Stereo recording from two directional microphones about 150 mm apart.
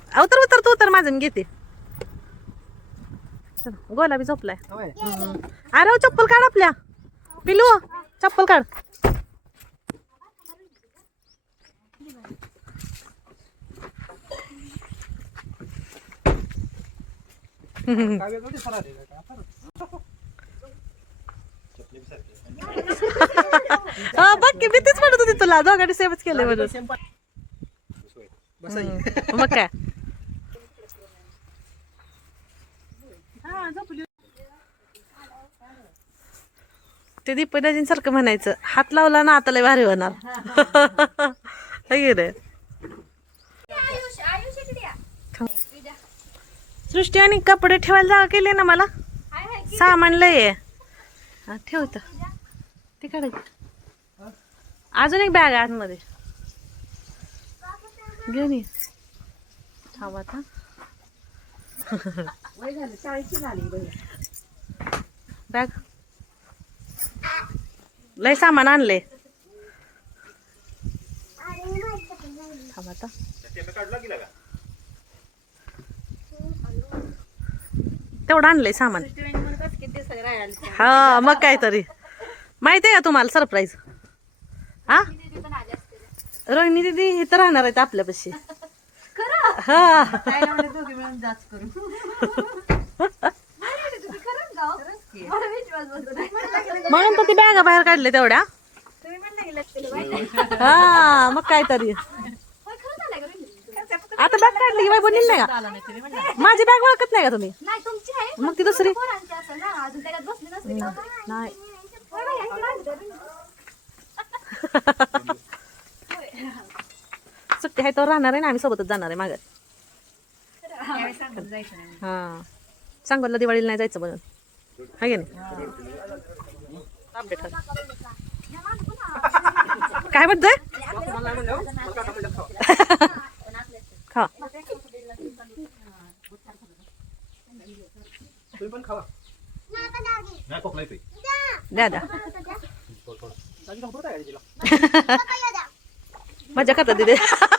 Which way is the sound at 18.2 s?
65° right (ahead or behind).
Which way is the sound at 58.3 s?
5° right (ahead or behind).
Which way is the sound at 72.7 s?
5° right (ahead or behind).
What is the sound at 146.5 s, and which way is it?
Speech, 5° left (ahead or behind).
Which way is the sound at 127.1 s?
Centre (ahead or behind).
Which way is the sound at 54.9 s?
5° left (ahead or behind).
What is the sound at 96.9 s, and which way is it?
A woman's voice, 30° right (ahead or behind).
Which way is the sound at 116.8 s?
Centre (ahead or behind).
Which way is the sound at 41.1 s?
15° right (ahead or behind).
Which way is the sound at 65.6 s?
Centre (ahead or behind).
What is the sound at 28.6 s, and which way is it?
Speech, 90° right.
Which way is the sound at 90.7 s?
80° right.